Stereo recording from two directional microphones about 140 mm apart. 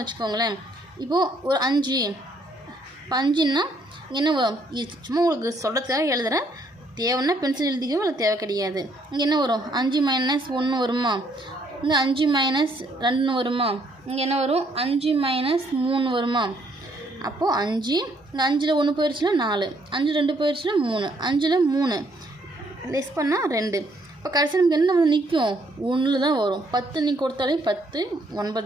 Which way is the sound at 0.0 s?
30° right (ahead or behind).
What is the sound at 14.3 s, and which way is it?
A woman's voice, 50° right (ahead or behind).